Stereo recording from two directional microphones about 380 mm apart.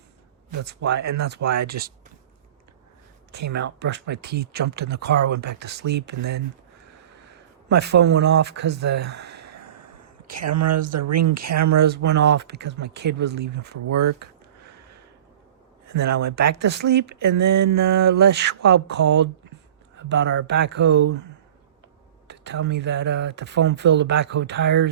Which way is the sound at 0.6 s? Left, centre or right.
Right.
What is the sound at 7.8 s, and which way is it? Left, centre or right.
Speech, right.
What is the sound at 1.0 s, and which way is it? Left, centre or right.
Speech, right.